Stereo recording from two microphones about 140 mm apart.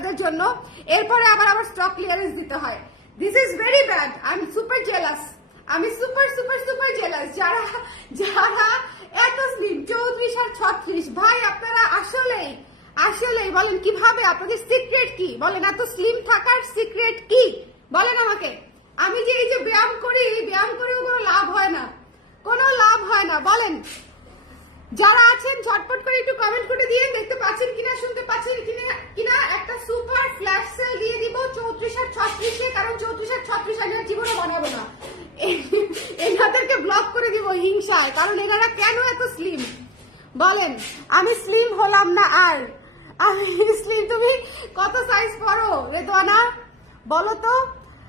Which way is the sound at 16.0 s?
30° left (ahead or behind).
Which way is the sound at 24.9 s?
25° left (ahead or behind).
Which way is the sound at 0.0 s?
25° left (ahead or behind).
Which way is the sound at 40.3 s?
30° left (ahead or behind).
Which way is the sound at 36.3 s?
25° left (ahead or behind).